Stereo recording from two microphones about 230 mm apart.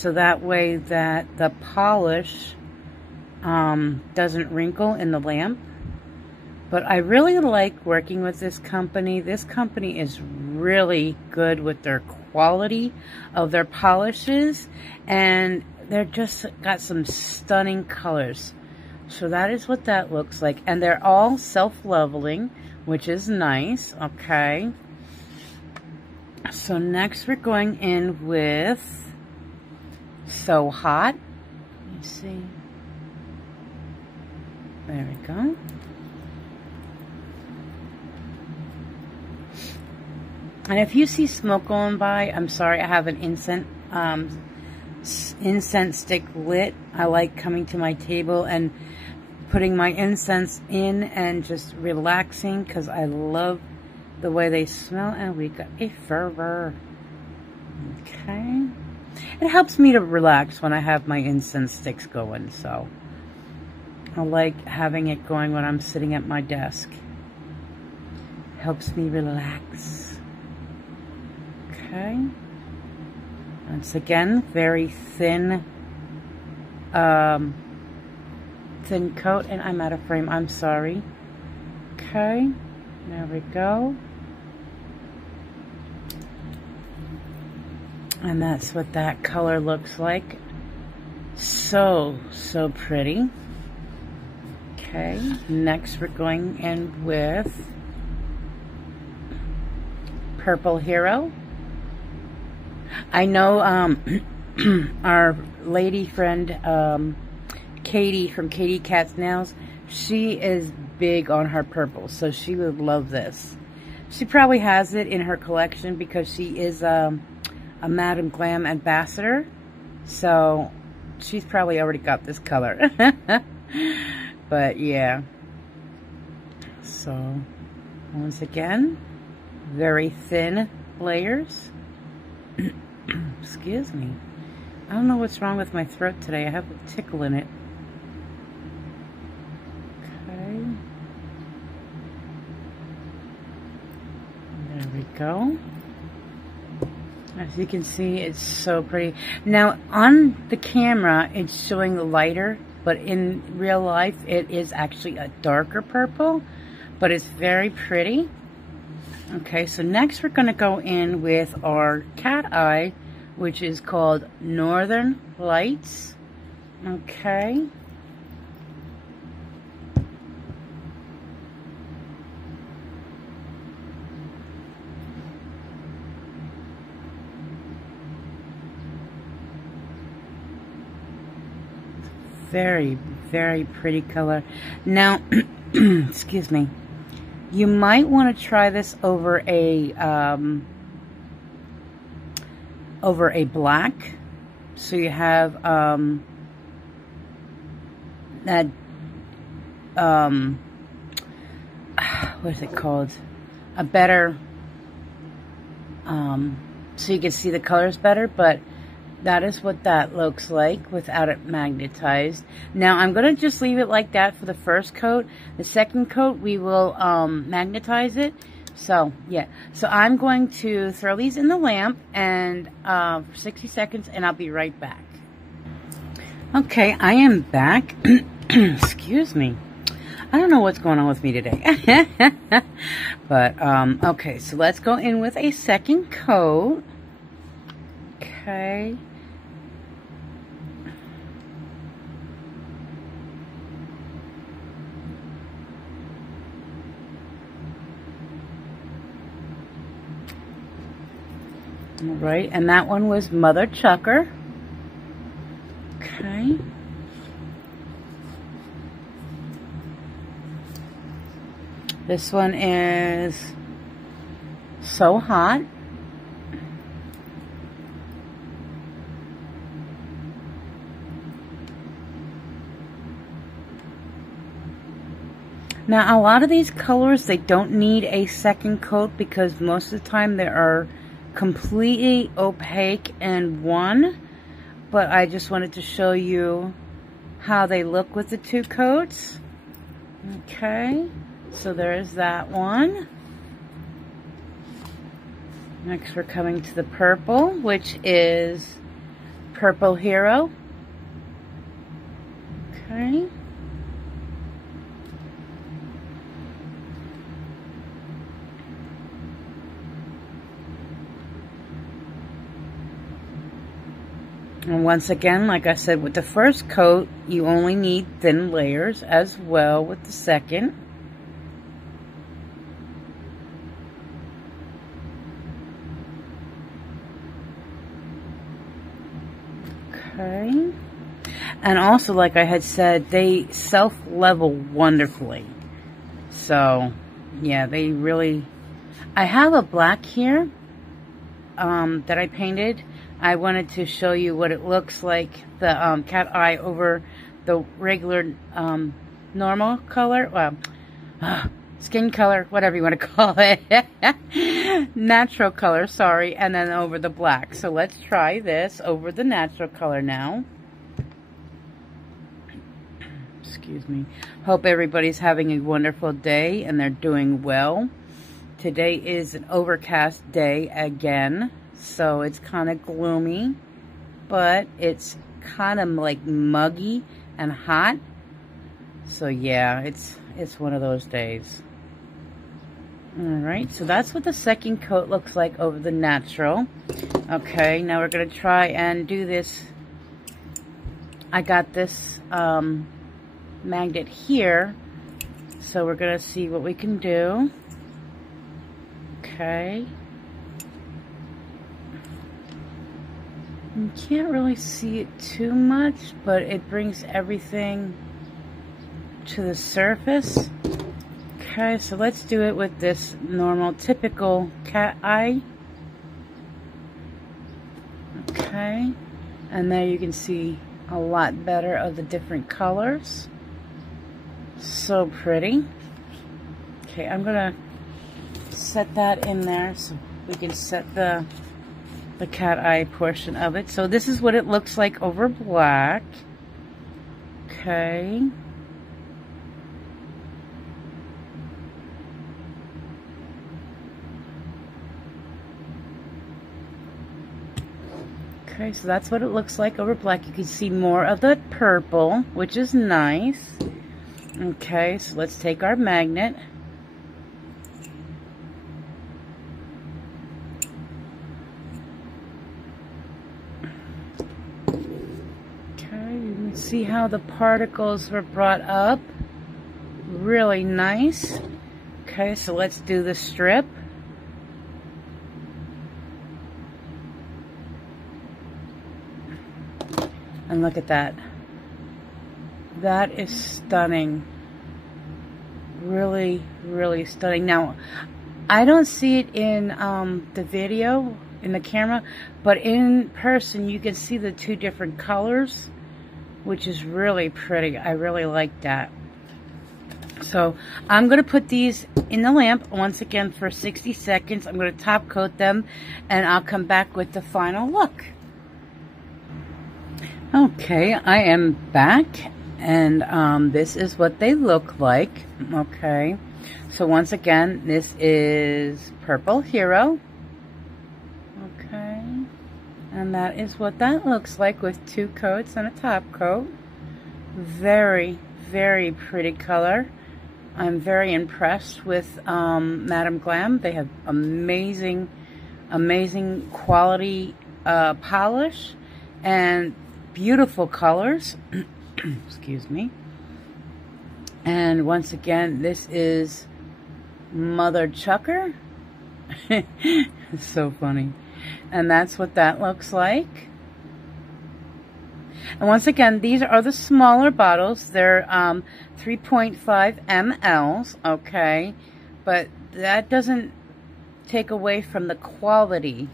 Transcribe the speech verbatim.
so that way that the polish um, doesn't wrinkle in the lamp. But I really like working with this company. This company is really good with their quality of their polishes, and they're just got some stunning colors. So that is what that looks like. And they're all self-leveling, which is nice, okay? So next we're going in with So Hot. Let me see. There we go. And if you see smoke going by, I'm sorry, I have an incense um, incense stick lit. I like coming to my table and putting my incense in and just relaxing because I love the way they smell. And we got a fervor. Okay. It helps me to relax when I have my incense sticks going, so I like having it going when I'm sitting at my desk. Helps me relax. Okay. Once again, very thin, um, thin coat, and I'm out of frame. I'm sorry. Okay, there we go. And that's what that color looks like. So, so pretty. Okay, next we're going in with Purple Hero. I know um, our lady friend, um, Katie from Katie Cat's Nails, she is big on her purple, so she would love this. She probably has it in her collection because she is um, a Madam Glam ambassador, so she's probably already got this color. But yeah, so once again, very thin layers. Excuse me. I don't know what's wrong with my throat today. I have a tickle in it. Okay. There we go. As you can see, it's so pretty. Now, on the camera, it's showing lighter, but in real life, it is actually a darker purple, but it's very pretty. Okay, so next we're going to go in with our cat eye, which is called Northern Lights. Okay. Very, very pretty color. Now, excuse me. You might want to try this over a um, over a black, so you have um, that um, what is it called? A better, um, so you can see the colors better. But that is what that looks like without it magnetized. Now, I'm going to just leave it like that for the first coat. The second coat, we will um, magnetize it. So, yeah. So, I'm going to throw these in the lamp and uh, for sixty seconds, and I'll be right back. Okay, I am back. Excuse me. I don't know what's going on with me today. But, um, okay, so let's go in with a second coat. Okay. All right, and that one was Mother Chucker. Okay. This one is So Hot. Now, a lot of these colors, they don't need a second coat because most of the time they are completely opaque in one. But I just wanted to show you how they look with the two coats. Okay, so there's that one. Next we're coming to the purple, which is Purple Hero. Okay. And once again, like I said, with the first coat, you only need thin layers as well with the second. Okay. And also, like I had said, they self-level wonderfully. So, yeah, they really... I have a black here um, that I painted. I wanted to show you what it looks like, the um, cat eye over the regular um, normal color, well, uh, skin color, whatever you want to call it, natural color, sorry, and then over the black. So let's try this over the natural color now. Excuse me. Hope everybody's having a wonderful day and they're doing well. Today is an overcast day again. So it's kind of gloomy, but it's kind of like muggy and hot. So yeah, it's it's one of those days. All right, so that's what the second coat looks like over the natural. Okay, now we're gonna try and do this. I got this um, magnet here, so we're gonna see what we can do. Okay. You can't really see it too much, but it brings everything to the surface. Okay, so let's do it with this normal, typical cat eye. Okay, and there you can see a lot better of the different colors. So pretty. Okay, I'm gonna set that in there so we can set the the cat eye portion of it. So this is what it looks like over black. Okay. Okay, so that's what it looks like over black. You can see more of the purple, which is nice. Okay, so let's take our magnet. See how the particles were brought up? Really nice. Okay, so let's do the strip. And look at that. That is stunning. Really, really stunning. Now, I don't see it in um, the video, in the camera, but in person you can see the two different colors, which is really pretty. I really like that. So I'm going to put these in the lamp once again for sixty seconds. I'm going to top coat them and I'll come back with the final look. Okay, I am back and um, this is what they look like. Okay, so once again, this is Purple Hero. Okay. And that is what that looks like with two coats and a top coat. Very, very pretty color. I'm very impressed with um, Madam Glam. They have amazing, amazing quality uh, polish and beautiful colors. Excuse me. And once again, this is Mother Chucker. It's so funny. And that's what that looks like. And once again, these are the smaller bottles. They're um, three point five milliliters, okay? But that doesn't take away from the quality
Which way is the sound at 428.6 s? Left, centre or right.
Centre.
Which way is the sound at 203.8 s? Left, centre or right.
Centre.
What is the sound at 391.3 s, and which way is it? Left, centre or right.
Speech, centre.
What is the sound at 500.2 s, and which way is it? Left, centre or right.
Speech, centre.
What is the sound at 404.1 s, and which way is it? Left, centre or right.
Speech, centre.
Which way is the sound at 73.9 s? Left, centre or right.
Centre.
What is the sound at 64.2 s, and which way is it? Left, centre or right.
Speech, centre.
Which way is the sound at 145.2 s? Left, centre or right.
Centre.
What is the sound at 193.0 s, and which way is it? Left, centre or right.
A woman's voice, centre.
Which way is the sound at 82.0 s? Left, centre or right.
Centre.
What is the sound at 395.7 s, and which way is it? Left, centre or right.
Speech, centre.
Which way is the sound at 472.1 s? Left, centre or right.
Centre.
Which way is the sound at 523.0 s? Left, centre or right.
Centre.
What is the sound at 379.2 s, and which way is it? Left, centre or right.
Speech, centre.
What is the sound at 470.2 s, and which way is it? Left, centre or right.
Speech, centre.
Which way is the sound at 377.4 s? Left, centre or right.
Centre.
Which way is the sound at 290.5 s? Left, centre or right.
Centre.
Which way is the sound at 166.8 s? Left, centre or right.
Centre.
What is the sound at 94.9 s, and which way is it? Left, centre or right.
A woman's voice, centre.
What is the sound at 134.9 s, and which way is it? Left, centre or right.
A woman's voice, centre.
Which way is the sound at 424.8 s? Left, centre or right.
Centre.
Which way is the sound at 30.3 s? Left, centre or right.
Centre.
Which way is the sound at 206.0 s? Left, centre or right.
Centre.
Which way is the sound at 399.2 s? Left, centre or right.
Centre.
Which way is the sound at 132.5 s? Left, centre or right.
Centre.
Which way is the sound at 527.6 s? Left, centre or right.
Centre.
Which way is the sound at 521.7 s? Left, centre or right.
Centre.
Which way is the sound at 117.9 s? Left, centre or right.
Centre.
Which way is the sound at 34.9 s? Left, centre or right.
Centre.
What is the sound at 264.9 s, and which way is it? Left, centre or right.
Speech, centre.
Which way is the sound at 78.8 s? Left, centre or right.
Centre.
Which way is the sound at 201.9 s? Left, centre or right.
Centre.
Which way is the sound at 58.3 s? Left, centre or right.
Centre.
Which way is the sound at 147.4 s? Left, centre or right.
Centre.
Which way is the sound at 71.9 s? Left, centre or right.
Centre.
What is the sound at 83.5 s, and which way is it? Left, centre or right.
Speech, centre.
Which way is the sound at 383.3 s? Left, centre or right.
Centre.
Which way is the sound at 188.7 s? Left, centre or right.
Centre.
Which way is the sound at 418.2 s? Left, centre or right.
Centre.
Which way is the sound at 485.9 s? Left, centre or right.
Centre.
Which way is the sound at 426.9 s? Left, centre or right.
Centre.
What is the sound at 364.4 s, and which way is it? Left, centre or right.
A woman's voice, centre.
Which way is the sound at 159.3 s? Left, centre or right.
Centre.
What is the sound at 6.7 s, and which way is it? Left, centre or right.
A woman's voice, centre.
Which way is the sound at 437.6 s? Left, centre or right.
Centre.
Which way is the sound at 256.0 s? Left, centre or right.
Centre.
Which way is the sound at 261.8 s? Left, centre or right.
Centre.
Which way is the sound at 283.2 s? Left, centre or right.
Centre.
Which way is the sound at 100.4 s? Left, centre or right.
Centre.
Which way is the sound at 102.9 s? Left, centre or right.
Centre.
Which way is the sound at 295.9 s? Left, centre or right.
Centre.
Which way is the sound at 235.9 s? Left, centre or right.
Centre.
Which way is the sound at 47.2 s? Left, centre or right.
Centre.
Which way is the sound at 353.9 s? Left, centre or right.
Centre.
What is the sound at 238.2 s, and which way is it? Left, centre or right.
Speech, centre.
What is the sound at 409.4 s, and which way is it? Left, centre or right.
Speech, centre.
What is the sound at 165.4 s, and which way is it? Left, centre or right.
Speech, centre.